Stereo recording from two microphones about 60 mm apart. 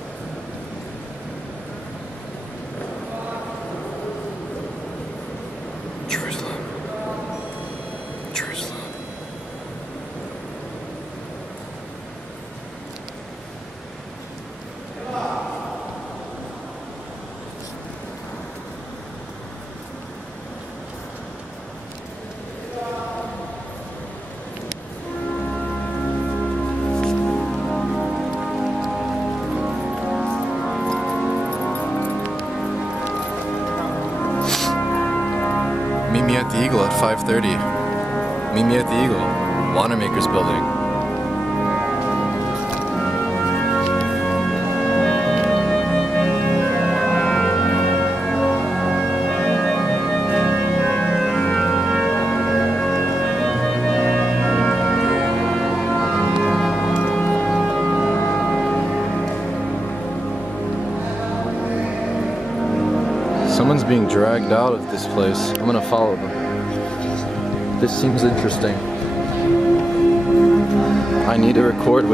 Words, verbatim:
Jerusalem. Jerusalem. Meet me at the Eagle at five thirty. Meet me at the Eagle, Wanamaker's building. Someone's being dragged out of this place. I'm gonna follow them. This seems interesting. I need to record what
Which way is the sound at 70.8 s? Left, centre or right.
Centre.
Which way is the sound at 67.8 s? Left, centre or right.
Centre.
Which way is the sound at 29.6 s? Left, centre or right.
Centre.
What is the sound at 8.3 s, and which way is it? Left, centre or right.
Whispering, centre.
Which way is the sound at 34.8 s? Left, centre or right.
Centre.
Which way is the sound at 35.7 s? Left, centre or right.
Centre.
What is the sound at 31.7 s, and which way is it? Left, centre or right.
Music, centre.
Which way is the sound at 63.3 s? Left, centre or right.
Centre.